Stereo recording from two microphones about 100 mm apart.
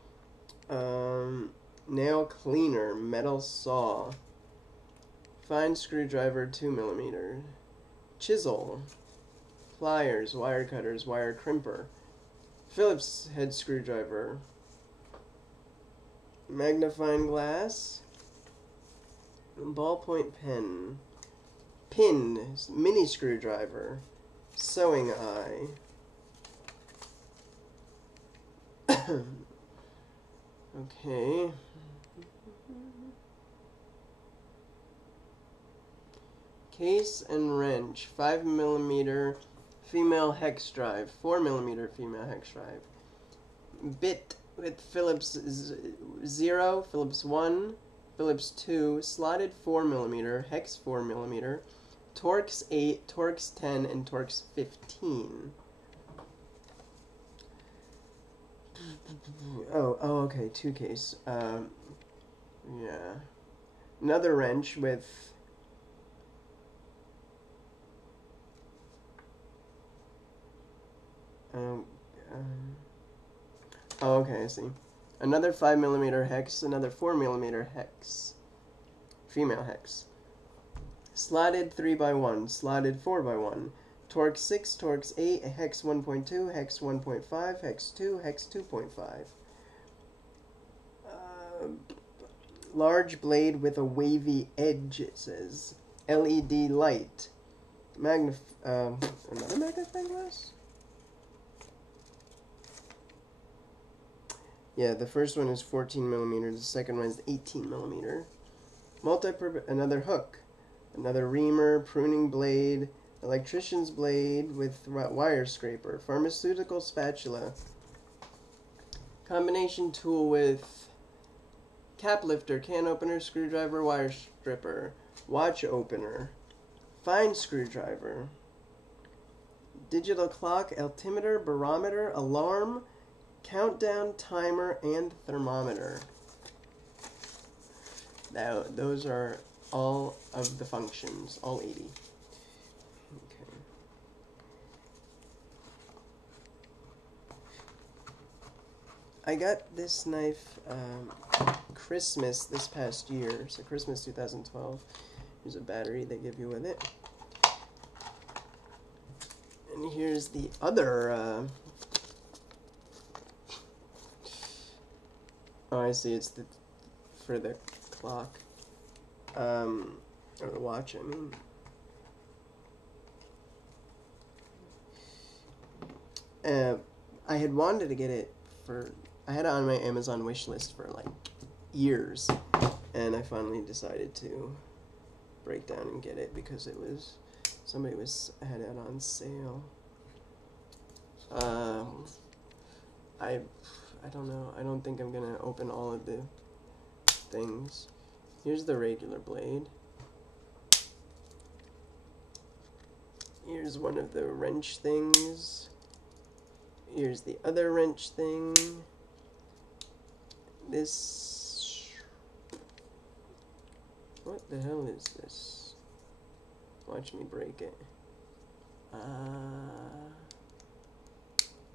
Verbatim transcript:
Um, nail cleaner, metal saw. Fine screwdriver, two millimeter. Chisel. Pliers, wire cutters, wire crimper. Phillips head screwdriver. Magnifying glass. Ballpoint pen. Pin, mini screwdriver. Sewing eye. Okay. Case and wrench. five millimeter female hex drive. four millimeter female hex drive. Bit with Phillips zero, Phillips one, Phillips two, slotted four millimeter, hex four millimeter, Torx eight, Torx ten, and Torx fifteen. Oh, oh, okay, two case. Um, yeah. Another wrench with um, um oh, okay, I see. Another five millimeter hex, another four millimeter hex. Female hex. Slotted three by one, slotted four by one. Torx six, Torx eight, hex one point two, hex one point five, hex two, hex two point five. Uh, large blade with a wavy edge, it says. L E D light. Magnif uh, another magnifying glass? Yeah, the first one is fourteen millimeter, the second one is eighteen millimeter. Multi-purpose, another hook. Another reamer, pruning blade, electrician's blade with wire scraper, pharmaceutical spatula, combination tool with cap lifter, can opener, screwdriver, wire stripper, watch opener, fine screwdriver, digital clock, altimeter, barometer, alarm, countdown, timer, and thermometer. Now, those are all of the functions, all eighty. Okay. I got this knife um, Christmas this past year, so Christmas two thousand twelve. Here's a battery they give you with it. And here's the other... Uh, oh, I see, it's the for the clock. Um, or the watch, I mean. Uh, I had wanted to get it for, I had it on my Amazon wish list for like years, and I finally decided to break down and get it because it was, somebody was, had it on sale. Um, I, I don't know, I don't think I'm gonna open all of the things. Here's the regular blade. Here's one of the wrench things. Here's the other wrench thing. This... What the hell is this? Watch me break it. Uh...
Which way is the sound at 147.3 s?
25° left (ahead or behind).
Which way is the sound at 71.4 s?
10° left (ahead or behind).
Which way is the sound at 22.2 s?
5° left (ahead or behind).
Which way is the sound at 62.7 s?
5° left (ahead or behind).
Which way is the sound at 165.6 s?
Centre (ahead or behind).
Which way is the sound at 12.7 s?
5° left (ahead or behind).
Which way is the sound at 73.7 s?
10° left (ahead or behind).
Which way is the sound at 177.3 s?
5° left (ahead or behind).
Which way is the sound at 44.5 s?
5° left (ahead or behind).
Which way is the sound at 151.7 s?
Centre (ahead or behind).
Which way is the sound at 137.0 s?
25° left (ahead or behind).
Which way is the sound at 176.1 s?
5° left (ahead or behind).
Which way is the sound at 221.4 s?
5° left (ahead or behind).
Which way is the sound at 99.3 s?
25° left (ahead or behind).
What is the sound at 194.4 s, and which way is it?
Speech, centre (ahead or behind).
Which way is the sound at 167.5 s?
25° left (ahead or behind).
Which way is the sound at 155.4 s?
5° right (ahead or behind).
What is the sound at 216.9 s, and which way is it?
Speech, centre (ahead or behind).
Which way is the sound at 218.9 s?
Centre (ahead or behind).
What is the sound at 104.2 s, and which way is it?
Speech, 10° left (ahead or behind).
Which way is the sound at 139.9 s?
25° left (ahead or behind).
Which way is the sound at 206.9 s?
Centre (ahead or behind).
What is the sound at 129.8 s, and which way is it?
Mantra, 10° left (ahead or behind).